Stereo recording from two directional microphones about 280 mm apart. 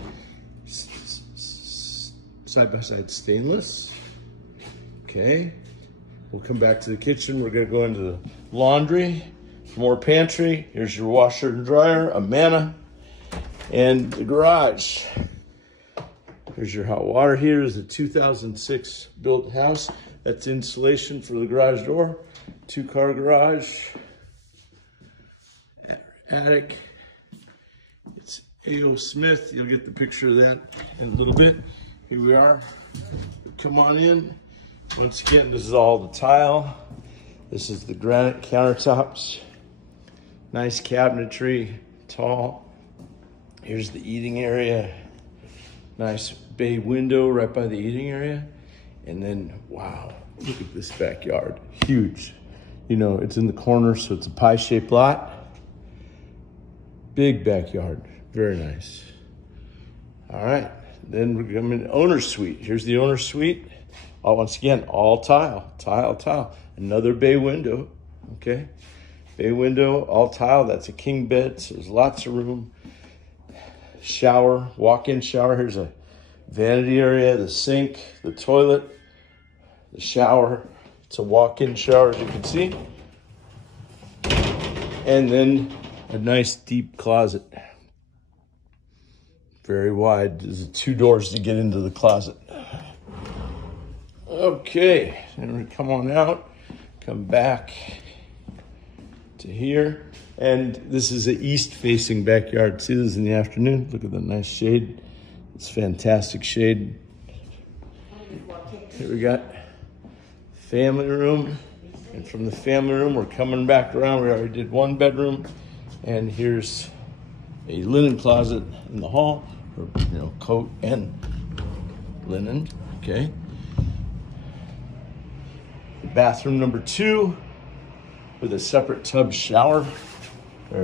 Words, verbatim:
side-by-side stainless. Okay, we'll come back to the kitchen. We're gonna go into the laundry, more pantry. Here's your washer and dryer, a Amana, and the garage. Here's your hot water heater. It's a two thousand six built house. That's insulation for the garage door. Two car garage. Attic. It's A O Smith. You'll get the picture of that in a little bit. Here we are. Come on in. Once again, this is all the tile. This is the granite countertops. Nice cabinetry, tall. Here's the eating area. Nice bay window right by the eating area. And then, wow, look at this backyard, huge. You know, it's in the corner, so it's a pie-shaped lot. Big backyard, very nice. All right, then we're coming to owner's suite. Here's the owner's suite. Oh, once again, all tile, tile, tile. Another bay window, okay? Bay window, all tile. That's a king bed, so there's lots of room. Shower, walk-in shower. Here's a vanity area, the sink, the toilet, the shower. It's a walk-in shower, as you can see. And then a nice deep closet. Very wide. There's two doors to get into the closet. Okay, and we come on out, come back to here. And this is an east-facing backyard. See this in the afternoon? Look at the nice shade. It's fantastic shade. Here we got family room. And from the family room, we're coming back around. We already did one bedroom. And here's a linen closet in the hall, or, you know, coat and linen, okay? Bathroom number two with a separate tub shower.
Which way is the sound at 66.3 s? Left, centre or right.
Centre.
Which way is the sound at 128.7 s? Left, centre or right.
Centre.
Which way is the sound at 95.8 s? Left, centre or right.
Centre.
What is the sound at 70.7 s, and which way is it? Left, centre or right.
Speech, centre.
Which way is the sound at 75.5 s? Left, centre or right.
Centre.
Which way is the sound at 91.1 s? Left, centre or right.
Centre.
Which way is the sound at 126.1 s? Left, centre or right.
Centre.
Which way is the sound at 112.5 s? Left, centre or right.
Centre.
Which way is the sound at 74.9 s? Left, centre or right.
Centre.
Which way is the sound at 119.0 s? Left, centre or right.
Right.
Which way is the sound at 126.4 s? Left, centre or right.
Centre.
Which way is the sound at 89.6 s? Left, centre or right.
Centre.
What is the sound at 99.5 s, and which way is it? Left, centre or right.
Speech, centre.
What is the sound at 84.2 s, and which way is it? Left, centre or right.
Door, centre.